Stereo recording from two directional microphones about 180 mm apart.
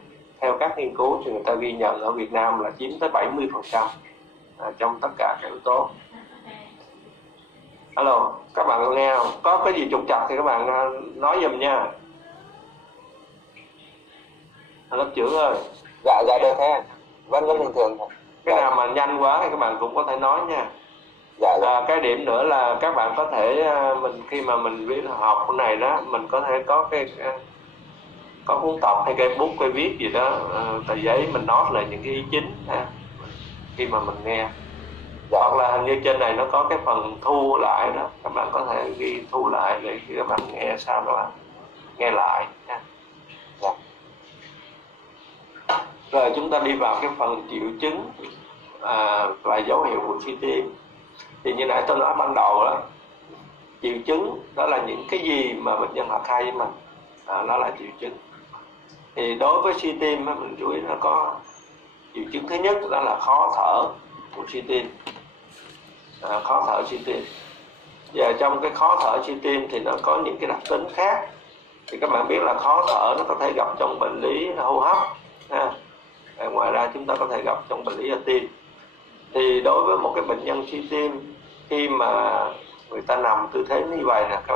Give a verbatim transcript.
Theo các nghiên cứu thì người ta ghi nhận ở Việt Nam là chiếm tới bảy mươi phần trăm à, trong tất cả các yếu tố. Alo, các bạn có nghe không? Có cái gì trục trặc thì các bạn nói giùm nha. Lớp trưởng ơi. Dạ, dạ được thế. Vẫn vẫn bình thường. Cái dạ. nào mà nhanh quá thì các bạn cũng có thể nói nha. Dạ, dạ. À, cái điểm nữa là các bạn có thể mình khi mà mình viết học cái này đó, mình có thể có cái có cuốn tập hay cây bút cây viết gì đó, tờ giấy mình nói lại những cái ý chính ha, khi mà mình nghe. Dạ. Hoặc là hình như trên này nó có cái phần thu lại đó, các bạn có thể ghi thu lại để khi các bạn nghe sao các bạn nghe lại ha. Dạ. Rồi chúng ta đi vào cái phần triệu chứng à, và dấu hiệu của suy tim. Thì như nãy tôi nói ban đầu đó, triệu chứng đó là những cái gì mà bệnh nhân họ khai với mình, à, đó là triệu chứng. Thì đối với suy tim mình chú ý nó có triệu chứng thứ nhất đó là khó thở của suy tim, à, khó thở suy tim. Và trong cái khó thở suy tim thì nó có những cái đặc tính khác. Thì các bạn biết là khó thở nó có thể gặp trong bệnh lý hô hấp ha. À, ngoài ra chúng ta có thể gặp trong bệnh lý ở tim. Thì đối với một cái bệnh nhân suy tim, khi mà người ta nằm tư thế như vậy nè,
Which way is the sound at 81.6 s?
10° left (ahead or behind).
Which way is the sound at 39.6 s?
10° left (ahead or behind).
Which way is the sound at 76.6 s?
5° left (ahead or behind).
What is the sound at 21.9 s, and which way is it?
A man's voice, 10° left (ahead or behind).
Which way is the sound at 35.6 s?
10° left (ahead or behind).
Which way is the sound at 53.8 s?
10° left (ahead or behind).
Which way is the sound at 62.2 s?
10° left (ahead or behind).